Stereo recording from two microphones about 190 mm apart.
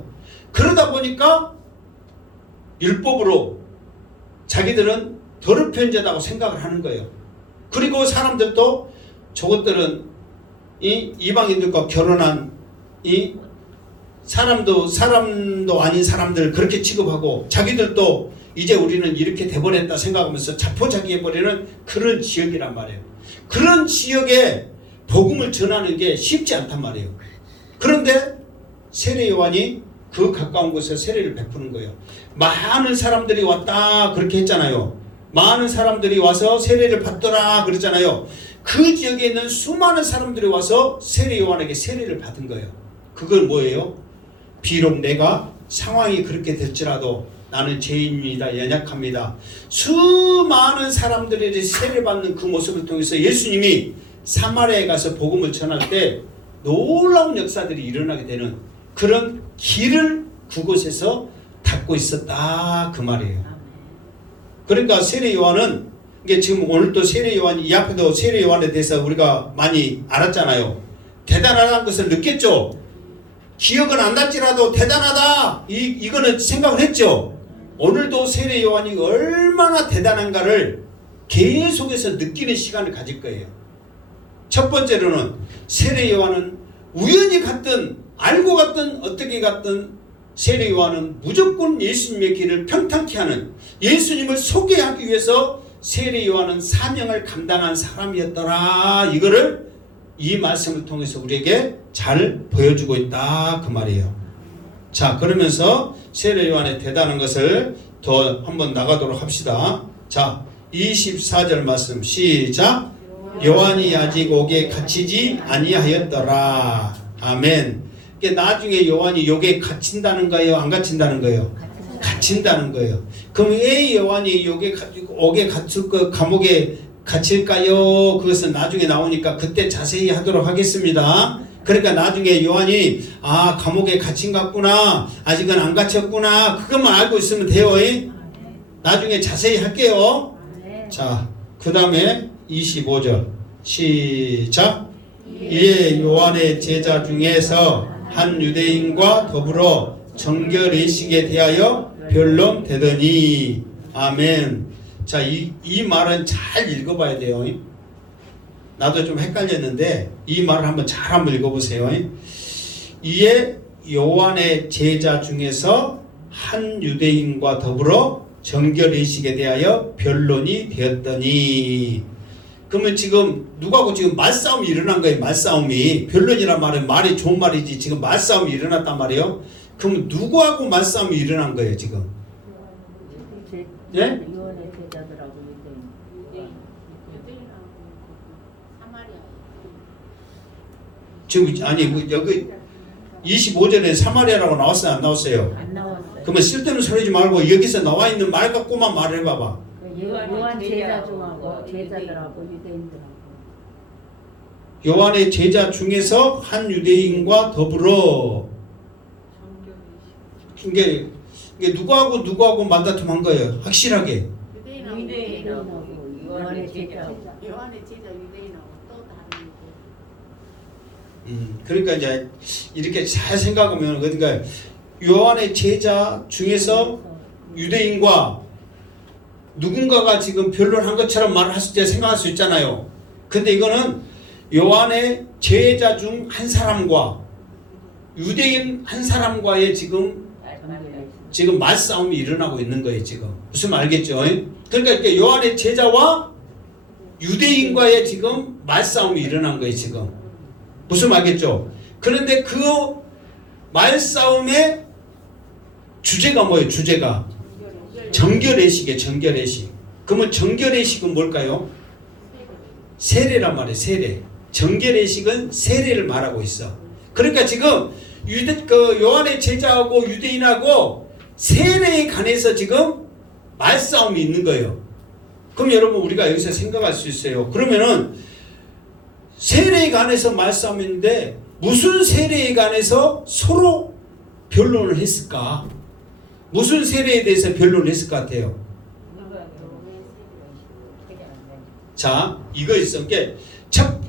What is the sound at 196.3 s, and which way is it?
A man's voice, 45° right (ahead or behind).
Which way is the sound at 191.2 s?
50° right (ahead or behind).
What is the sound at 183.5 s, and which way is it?
Speech, 65° right (ahead or behind).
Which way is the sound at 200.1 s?
55° right (ahead or behind).